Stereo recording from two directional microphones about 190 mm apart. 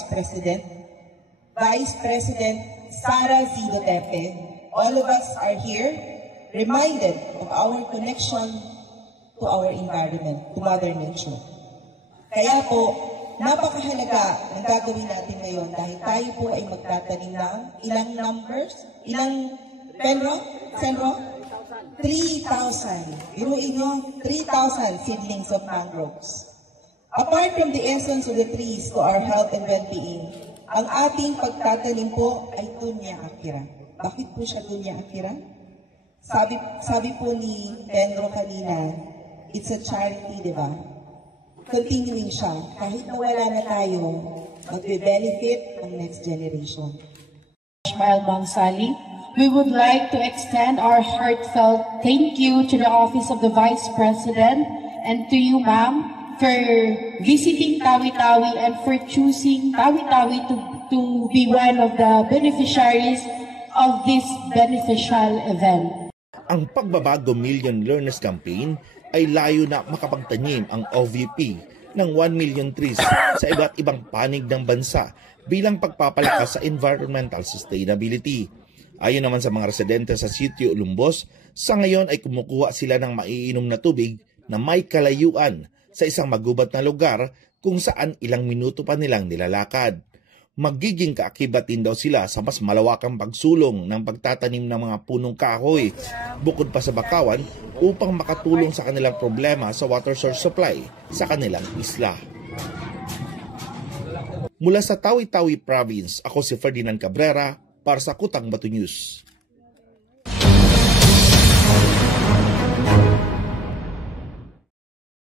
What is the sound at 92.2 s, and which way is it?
Speech, 45° right (ahead or behind).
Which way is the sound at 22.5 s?
35° right (ahead or behind).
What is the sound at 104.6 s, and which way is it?
Speech, 45° right (ahead or behind).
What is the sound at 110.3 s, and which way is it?
Music, centre (ahead or behind).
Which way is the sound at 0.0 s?
35° right (ahead or behind).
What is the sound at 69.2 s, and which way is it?
Speech, 45° right (ahead or behind).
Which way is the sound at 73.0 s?
Centre (ahead or behind).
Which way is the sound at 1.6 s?
35° right (ahead or behind).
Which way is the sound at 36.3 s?
35° right (ahead or behind).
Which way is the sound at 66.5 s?
45° right (ahead or behind).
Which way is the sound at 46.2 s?
35° right (ahead or behind).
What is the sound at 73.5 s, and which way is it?
Speech, 45° right (ahead or behind).